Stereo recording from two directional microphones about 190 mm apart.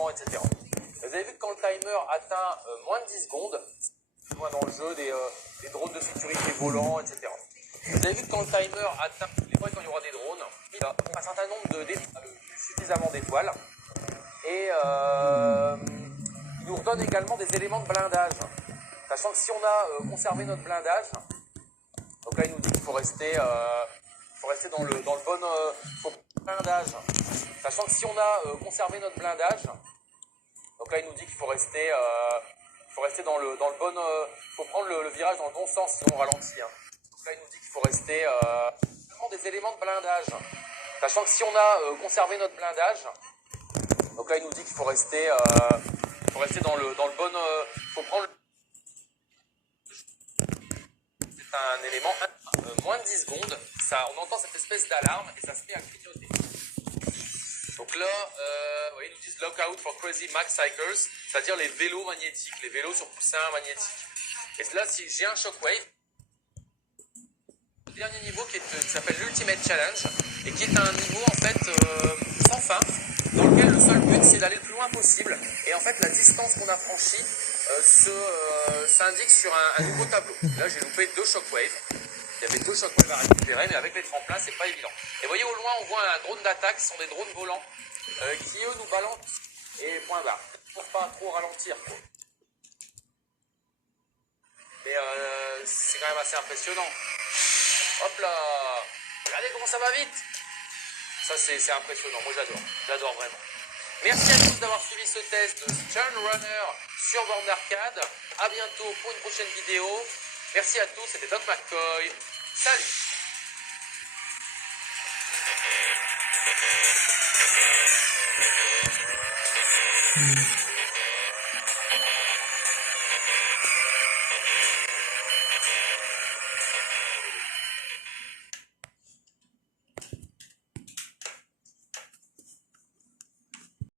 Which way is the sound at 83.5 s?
20° left (ahead or behind).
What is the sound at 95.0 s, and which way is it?
Speech, 5° left (ahead or behind).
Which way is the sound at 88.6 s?
25° right (ahead or behind).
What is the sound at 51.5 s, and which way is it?
Music, 15° left (ahead or behind).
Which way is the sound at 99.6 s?
25° right (ahead or behind).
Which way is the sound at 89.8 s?
25° right (ahead or behind).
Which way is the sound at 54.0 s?
15° right (ahead or behind).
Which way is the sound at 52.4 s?
10° right (ahead or behind).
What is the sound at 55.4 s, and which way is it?
Speech, 15° right (ahead or behind).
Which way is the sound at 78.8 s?
30° right (ahead or behind).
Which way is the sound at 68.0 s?
Centre (ahead or behind).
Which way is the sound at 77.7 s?
35° right (ahead or behind).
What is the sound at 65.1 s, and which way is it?
Speech, 20° left (ahead or behind).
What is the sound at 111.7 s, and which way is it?
Music, 5° right (ahead or behind).